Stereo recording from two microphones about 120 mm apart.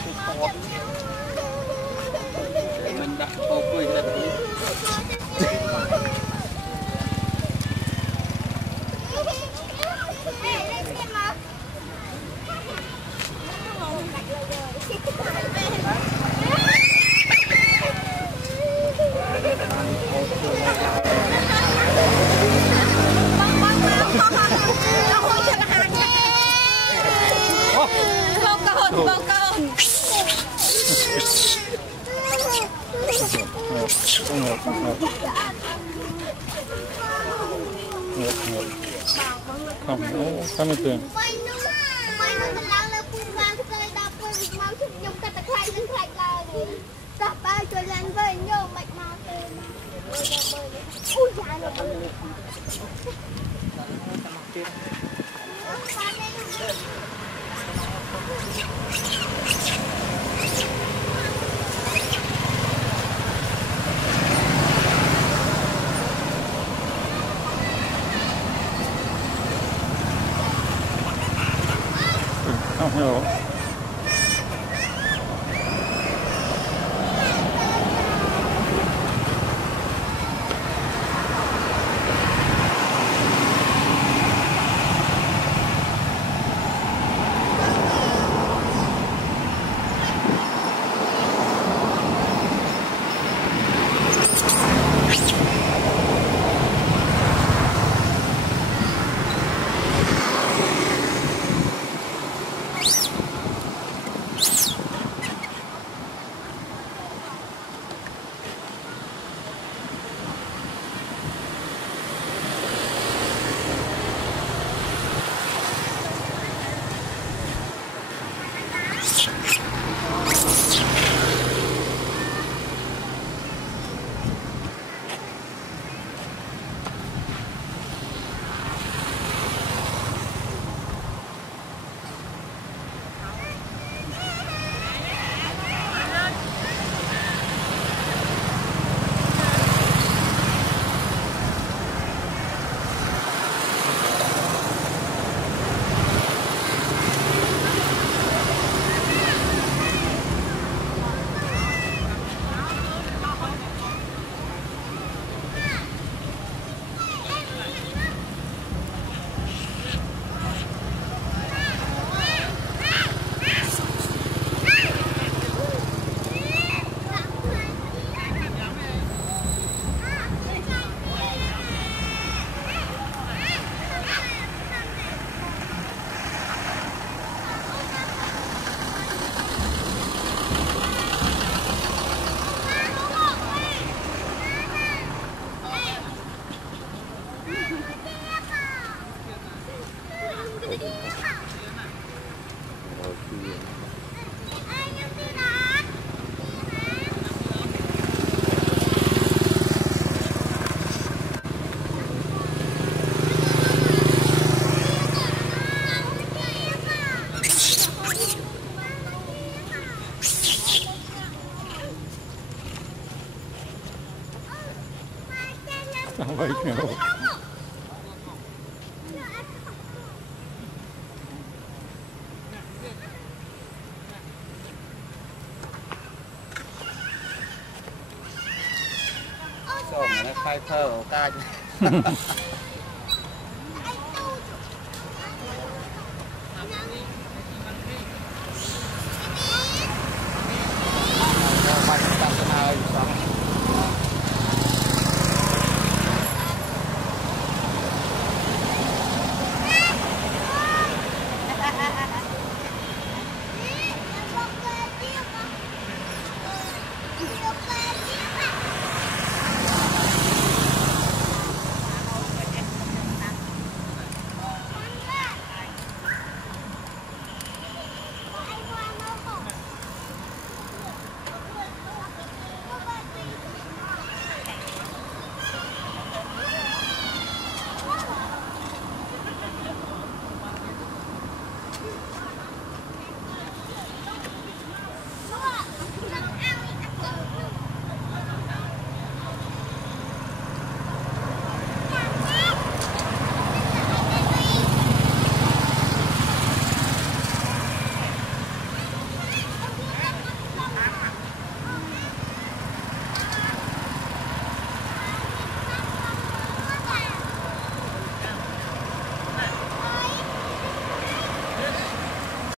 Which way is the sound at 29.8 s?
Centre (ahead or behind).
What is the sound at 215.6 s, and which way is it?
Children playing, centre (ahead or behind).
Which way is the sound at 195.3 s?
5° right (ahead or behind).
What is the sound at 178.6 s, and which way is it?
Vehicle, 30° right (ahead or behind).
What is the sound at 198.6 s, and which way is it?
Vehicle, 45° right (ahead or behind).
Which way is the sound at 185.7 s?
5° right (ahead or behind).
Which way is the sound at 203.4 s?
40° right (ahead or behind).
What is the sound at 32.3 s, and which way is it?
Rodents, centre (ahead or behind).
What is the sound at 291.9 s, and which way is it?
Vehicle, centre (ahead or behind).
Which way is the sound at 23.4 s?
20° right (ahead or behind).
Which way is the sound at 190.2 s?
5° right (ahead or behind).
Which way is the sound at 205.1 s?
Centre (ahead or behind).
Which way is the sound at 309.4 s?
15° left (ahead or behind).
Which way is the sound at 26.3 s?
50° right (ahead or behind).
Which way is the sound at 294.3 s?
45° right (ahead or behind).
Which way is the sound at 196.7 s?
5° right (ahead or behind).